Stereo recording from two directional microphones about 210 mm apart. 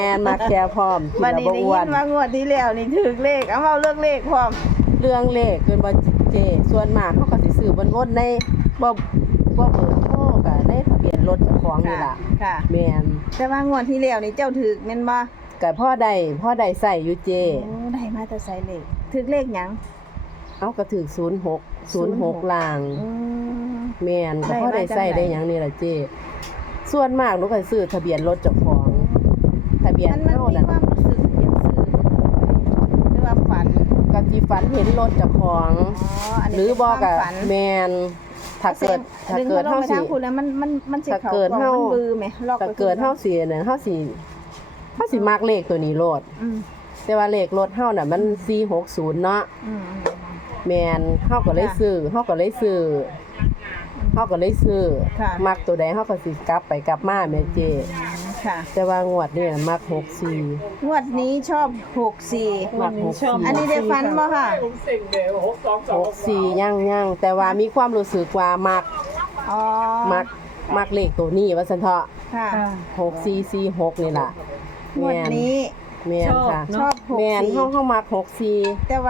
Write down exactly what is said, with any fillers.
แม่มักแก้วพร้อมบัดนี้ได้ยินว่างวดที่แล้วนี่ถูกเลขเอาเอาเรื่องเลขพร้อมเรื่องเลขเกินบ่เจส่วนมากเขาก็สิซื้อวนๆในบ่บ่เบอร์โทรก็ในทะเบียนรถเจ้าของนี่ล่ะค่ะแม่นแต่ว่างวดที่แล้วนี่เจ้าถูกแม่นบ่ก็พ่อได้พ่อได้ใส่อยู่เจโอ้ได้มาแต่ใส่เลขถูกเลขหยังเอาก็ถูกศูนย์หก ศูนย์หกล่างอือแม่นก็พ่อได้ใส่ได้หยังนี่ล่ะเจส่วนมากหนูก็ซื้อทะเบียนรถเจ้าของทะเบียนเฮานั่นความรู้สึกอยากซื้อหรือว่าฝันก็สิฝันเห็นรถเจ้าของหรือบ่ก็แม่นถ้าเกิดถ้าเกิดเฮาสิมันมันมันสิเข้าของมันบื้อแหมล็อกถ้าเกิดเฮาสินั่นเฮาสิเฮาสิมักเลขตัวนี้โลดอือแต่ว่าเลขรถเฮาน่ะมันสี่หกศูนย์เนาะอือแม่นเฮาก็เลยซื้อเฮาก็เลยซื้อเฮาก็เลยซื้อมักตัวใดเฮาก็สิกลับไปกลับมาแม่เจค่ะแต่ว่างวดนี้มักหกสี่งวดนี้ชอบหกสี่มักหกสี่อันนี้ได้ฝันบ่ค่ะหกสี่ยังๆแต่ว่ามีความรู้สึกว่ามักอ๋อมักมักเลขตัวนี้ว่าซั่นเถาะค่ะหกสี่สี่หกนี่ล่ะงวดนี้แม่นค่ะชอบหกสี่แม่นเฮาเฮามักหกสี่แต่ว่า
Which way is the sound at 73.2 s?
15° left (ahead or behind).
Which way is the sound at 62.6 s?
15° left (ahead or behind).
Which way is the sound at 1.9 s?
10° right (ahead or behind).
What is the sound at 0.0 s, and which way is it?
Speech, 20° left (ahead or behind).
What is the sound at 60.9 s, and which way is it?
A woman's voice, 20° right (ahead or behind).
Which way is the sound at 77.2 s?
20° left (ahead or behind).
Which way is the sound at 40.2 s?
15° right (ahead or behind).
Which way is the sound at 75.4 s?
20° left (ahead or behind).